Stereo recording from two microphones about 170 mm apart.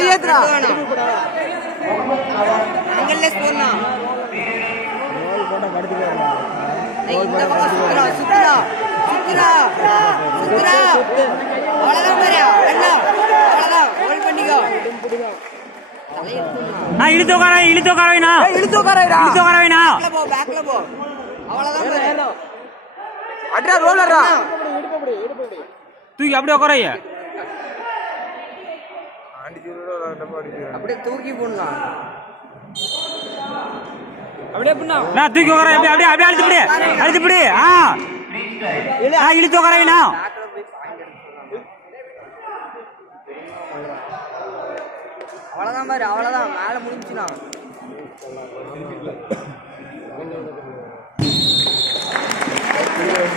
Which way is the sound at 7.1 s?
55° right (ahead or behind).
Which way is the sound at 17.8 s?
10° right (ahead or behind).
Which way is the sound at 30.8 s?
75° right (ahead or behind).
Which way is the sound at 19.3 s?
15° right (ahead or behind).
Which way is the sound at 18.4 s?
15° left (ahead or behind).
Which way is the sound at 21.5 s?
50° right (ahead or behind).